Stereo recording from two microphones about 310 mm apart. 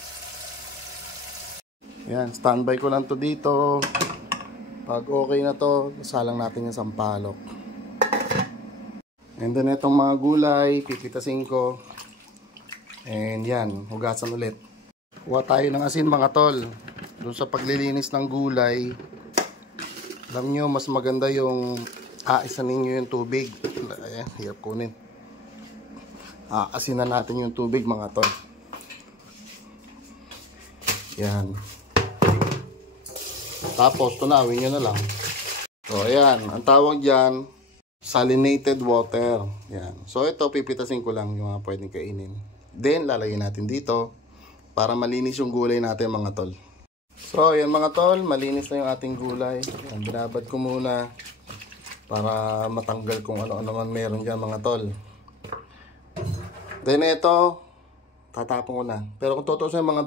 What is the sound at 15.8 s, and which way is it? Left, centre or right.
Speech, left.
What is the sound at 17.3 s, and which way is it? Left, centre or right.
Speech, centre.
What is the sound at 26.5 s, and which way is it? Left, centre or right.
Speech, centre.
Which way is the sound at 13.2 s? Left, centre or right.
Centre.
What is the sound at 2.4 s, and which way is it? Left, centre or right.
Speech, centre.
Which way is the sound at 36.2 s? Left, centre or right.
Centre.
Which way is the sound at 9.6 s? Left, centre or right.
Centre.